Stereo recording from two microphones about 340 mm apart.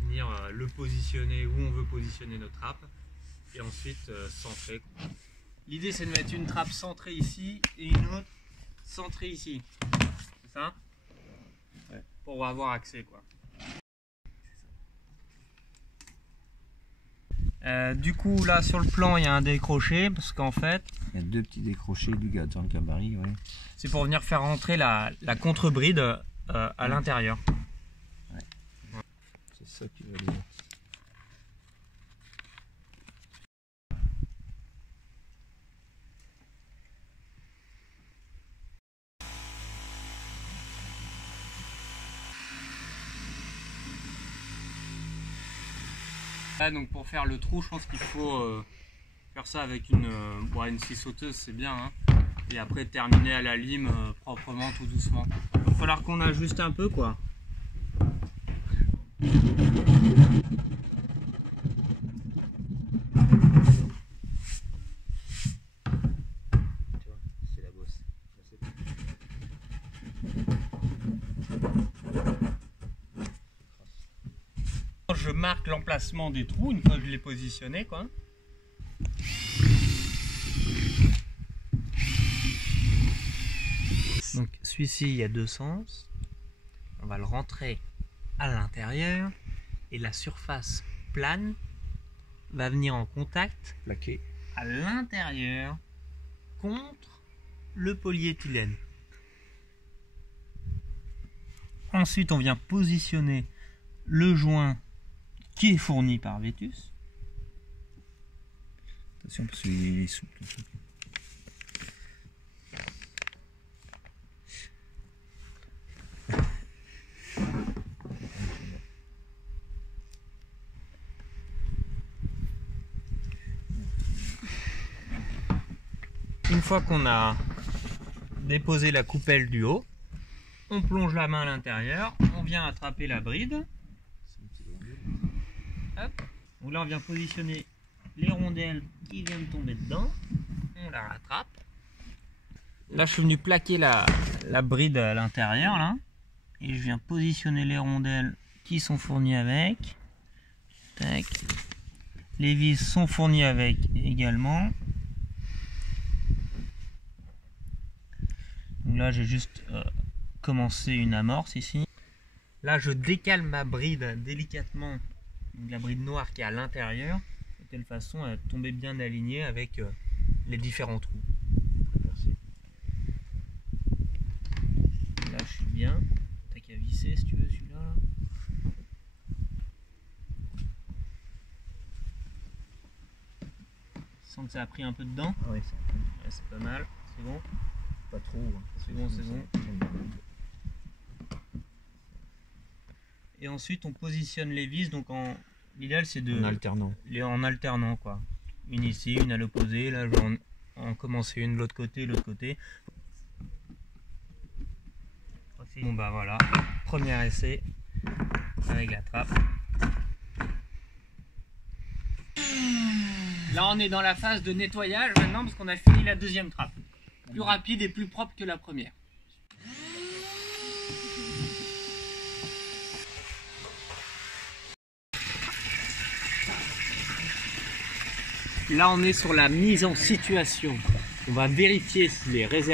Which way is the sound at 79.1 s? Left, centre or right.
Centre.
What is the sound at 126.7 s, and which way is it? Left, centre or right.
Speech, centre.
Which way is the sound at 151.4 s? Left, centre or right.
Centre.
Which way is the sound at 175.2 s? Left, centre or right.
Centre.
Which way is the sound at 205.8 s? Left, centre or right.
Centre.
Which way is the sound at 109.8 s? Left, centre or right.
Left.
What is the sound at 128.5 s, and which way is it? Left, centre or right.
Speech, centre.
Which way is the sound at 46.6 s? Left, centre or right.
Centre.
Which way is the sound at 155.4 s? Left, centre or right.
Centre.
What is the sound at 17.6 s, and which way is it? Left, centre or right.
Speech, centre.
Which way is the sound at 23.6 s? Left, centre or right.
Centre.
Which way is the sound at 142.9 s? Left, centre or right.
Centre.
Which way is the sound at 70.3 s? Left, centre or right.
Centre.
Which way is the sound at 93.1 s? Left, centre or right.
Centre.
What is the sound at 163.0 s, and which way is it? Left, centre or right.
Speech, centre.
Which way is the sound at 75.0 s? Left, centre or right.
Centre.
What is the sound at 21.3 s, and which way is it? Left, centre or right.
Speech, centre.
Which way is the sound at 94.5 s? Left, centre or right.
Centre.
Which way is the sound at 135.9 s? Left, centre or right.
Centre.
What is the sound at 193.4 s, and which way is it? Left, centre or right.
Speech, centre.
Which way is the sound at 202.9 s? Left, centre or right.
Centre.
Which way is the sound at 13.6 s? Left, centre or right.
Centre.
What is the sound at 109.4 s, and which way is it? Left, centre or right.
Speech, left.